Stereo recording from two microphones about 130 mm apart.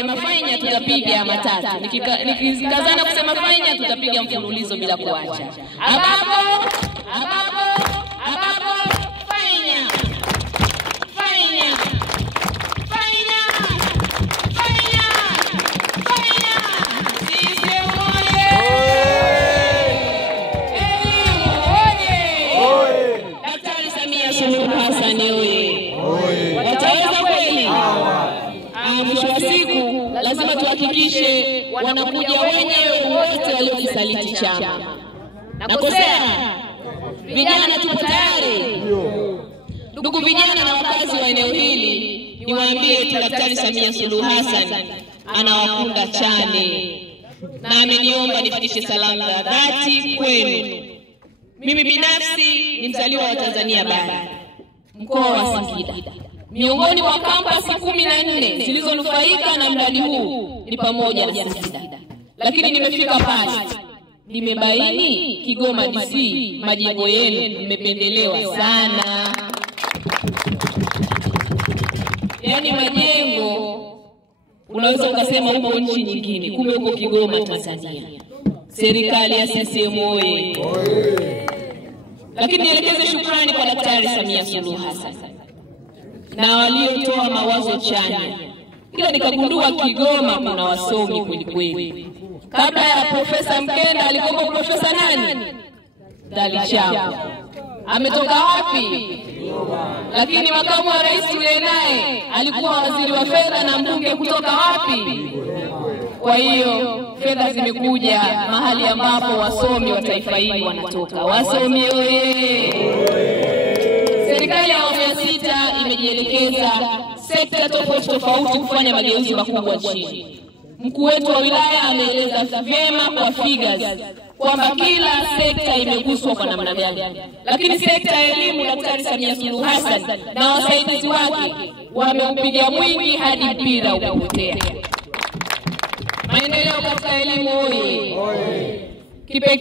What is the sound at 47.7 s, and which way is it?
A woman's voice, 55° right (ahead or behind).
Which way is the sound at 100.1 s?
35° right (ahead or behind).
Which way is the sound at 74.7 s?
50° right (ahead or behind).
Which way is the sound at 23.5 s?
45° right (ahead or behind).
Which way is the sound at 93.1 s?
40° right (ahead or behind).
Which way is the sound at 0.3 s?
40° right (ahead or behind).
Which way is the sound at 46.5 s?
55° right (ahead or behind).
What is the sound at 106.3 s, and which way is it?
A man's voice, 35° right (ahead or behind).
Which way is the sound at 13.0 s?
50° right (ahead or behind).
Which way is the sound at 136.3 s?
35° right (ahead or behind).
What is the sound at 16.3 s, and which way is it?
Run, 50° right (ahead or behind).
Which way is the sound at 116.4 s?
40° right (ahead or behind).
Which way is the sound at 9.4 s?
45° right (ahead or behind).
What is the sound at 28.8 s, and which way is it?
A man's voice, 50° right (ahead or behind).